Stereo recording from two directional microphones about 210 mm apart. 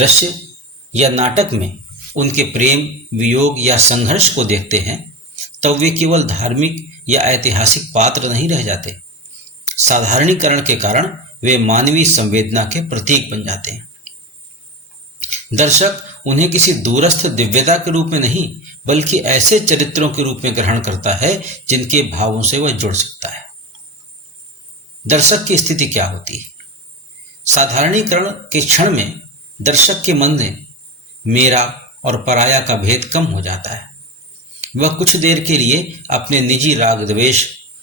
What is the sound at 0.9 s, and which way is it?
A man's voice, 30° right (ahead or behind).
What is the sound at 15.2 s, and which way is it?
A man's voice, 35° right (ahead or behind).